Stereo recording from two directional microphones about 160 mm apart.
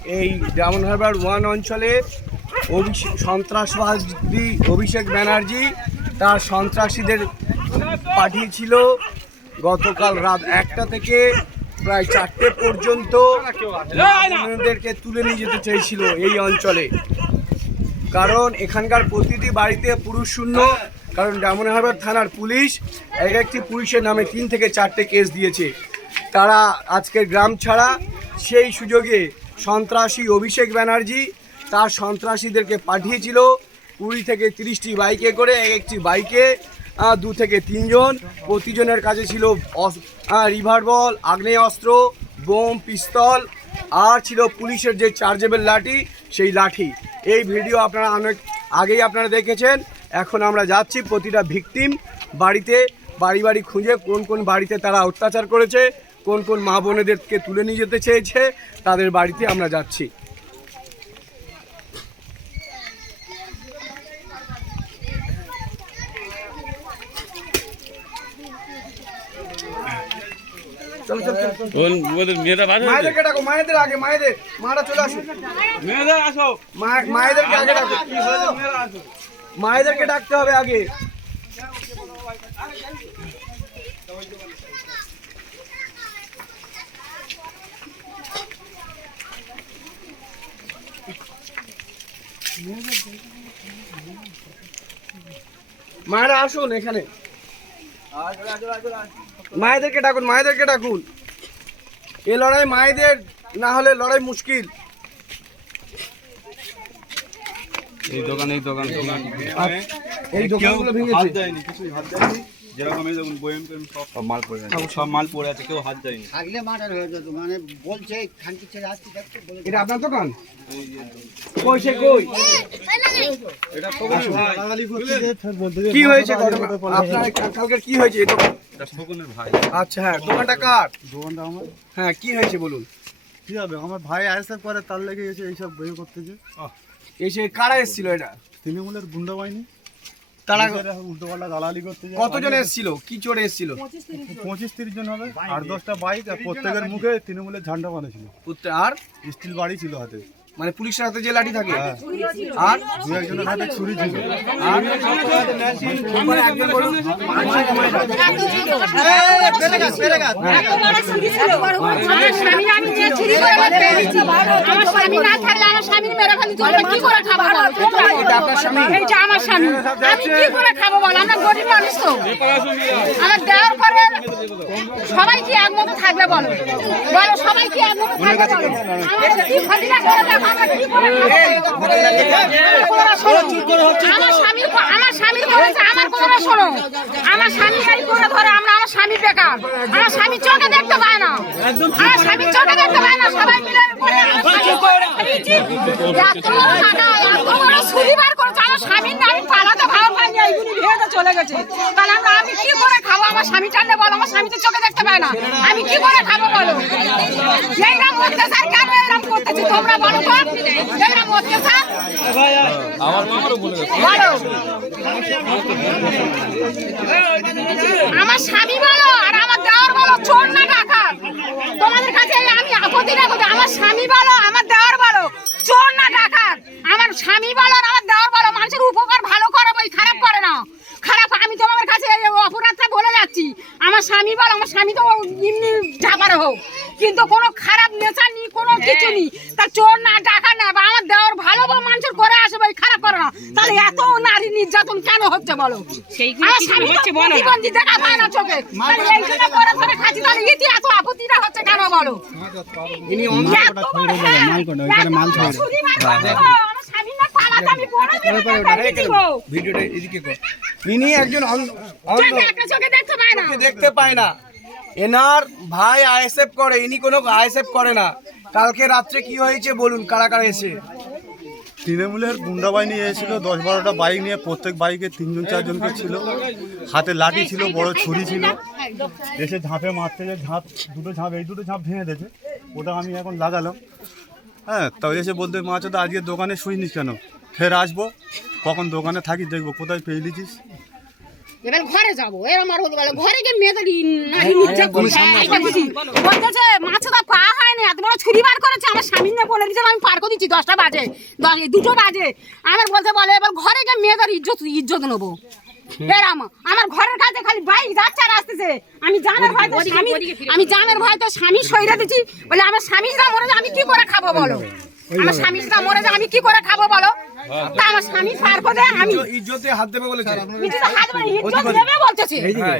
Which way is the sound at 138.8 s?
15° right (ahead or behind).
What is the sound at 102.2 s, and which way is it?
Speech, 35° left (ahead or behind).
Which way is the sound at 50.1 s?
Centre (ahead or behind).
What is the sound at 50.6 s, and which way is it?
Speech, 25° left (ahead or behind).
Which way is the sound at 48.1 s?
20° left (ahead or behind).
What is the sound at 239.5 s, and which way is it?
Speech, 10° right (ahead or behind).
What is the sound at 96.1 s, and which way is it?
Speech, 25° left (ahead or behind).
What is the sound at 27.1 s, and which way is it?
Speech, 10° left (ahead or behind).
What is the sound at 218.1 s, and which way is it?
A child's voice, centre (ahead or behind).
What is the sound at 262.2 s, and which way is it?
Speech, 90° left.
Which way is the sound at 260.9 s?
20° left (ahead or behind).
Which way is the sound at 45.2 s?
35° left (ahead or behind).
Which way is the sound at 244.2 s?
5° left (ahead or behind).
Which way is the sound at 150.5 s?
20° left (ahead or behind).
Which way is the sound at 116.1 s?
70° left (ahead or behind).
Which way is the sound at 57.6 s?
25° left (ahead or behind).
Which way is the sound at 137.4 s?
15° left (ahead or behind).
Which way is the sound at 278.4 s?
50° left (ahead or behind).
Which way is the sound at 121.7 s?
40° left (ahead or behind).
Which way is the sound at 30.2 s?
15° left (ahead or behind).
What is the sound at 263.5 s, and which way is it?
Speech, 50° left (ahead or behind).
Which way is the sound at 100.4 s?
20° left (ahead or behind).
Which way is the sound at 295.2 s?
30° left (ahead or behind).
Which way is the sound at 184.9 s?
10° left (ahead or behind).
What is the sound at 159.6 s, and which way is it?
Speech, 5° right (ahead or behind).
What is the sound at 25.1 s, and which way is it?
Speech, 25° left (ahead or behind).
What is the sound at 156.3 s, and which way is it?
A man's voice, 25° left (ahead or behind).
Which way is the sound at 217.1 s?
55° left (ahead or behind).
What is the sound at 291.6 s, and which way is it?
A woman's voice, 60° left (ahead or behind).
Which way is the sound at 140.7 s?
35° right (ahead or behind).